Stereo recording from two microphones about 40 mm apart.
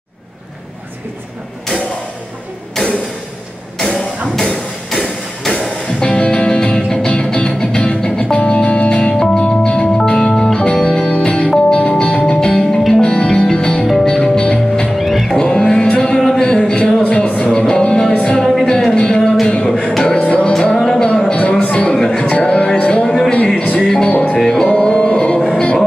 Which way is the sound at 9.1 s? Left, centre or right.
Centre.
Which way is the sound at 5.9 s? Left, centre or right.
Centre.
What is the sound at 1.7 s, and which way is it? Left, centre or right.
Music, centre.